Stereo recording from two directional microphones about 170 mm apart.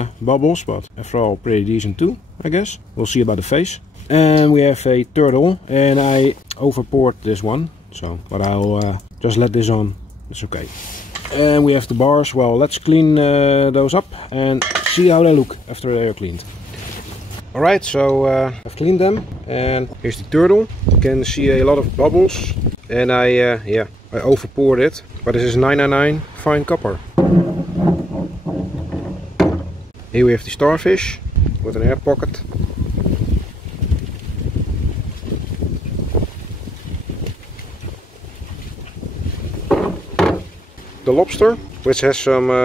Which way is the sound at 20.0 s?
Centre (ahead or behind).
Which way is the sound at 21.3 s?
5° left (ahead or behind).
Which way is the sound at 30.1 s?
5° left (ahead or behind).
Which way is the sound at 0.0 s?
40° left (ahead or behind).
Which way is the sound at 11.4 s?
35° left (ahead or behind).